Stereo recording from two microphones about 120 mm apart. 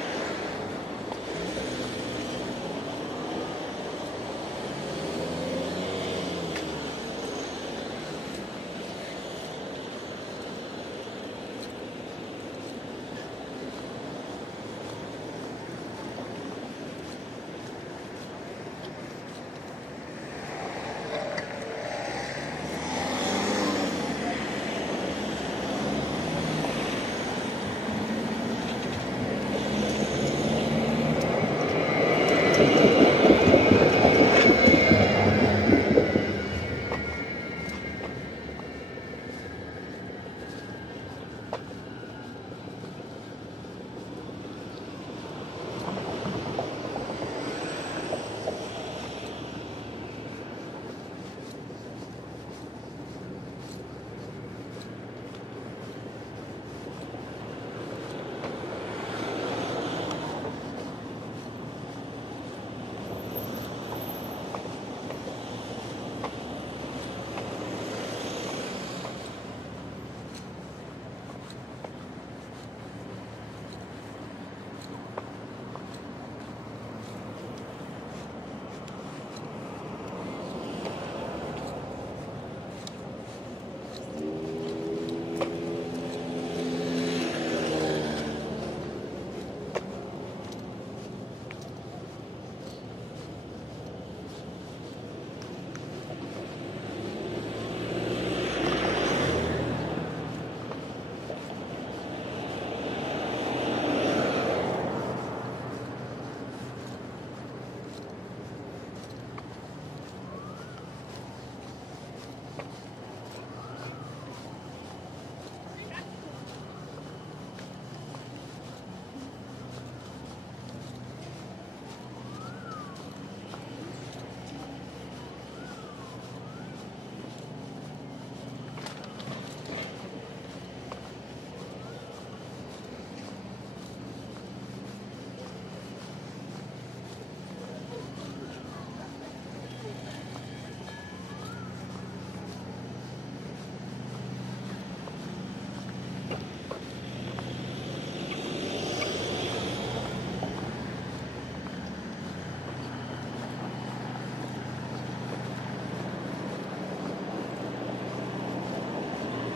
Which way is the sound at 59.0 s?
50° right (ahead or behind).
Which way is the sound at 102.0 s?
50° right (ahead or behind).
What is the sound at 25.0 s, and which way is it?
Vehicle, centre (ahead or behind).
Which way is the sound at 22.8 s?
10° right (ahead or behind).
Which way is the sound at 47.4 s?
90° right.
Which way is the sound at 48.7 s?
75° right (ahead or behind).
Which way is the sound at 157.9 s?
45° right (ahead or behind).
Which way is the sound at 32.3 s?
55° right (ahead or behind).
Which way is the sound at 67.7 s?
60° right (ahead or behind).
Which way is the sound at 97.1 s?
45° right (ahead or behind).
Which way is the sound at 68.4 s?
60° right (ahead or behind).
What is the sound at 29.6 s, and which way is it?
Vehicle, 65° right (ahead or behind).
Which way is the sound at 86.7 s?
55° right (ahead or behind).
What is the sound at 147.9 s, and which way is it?
Vehicle, 65° right (ahead or behind).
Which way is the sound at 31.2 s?
40° right (ahead or behind).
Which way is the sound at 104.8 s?
35° right (ahead or behind).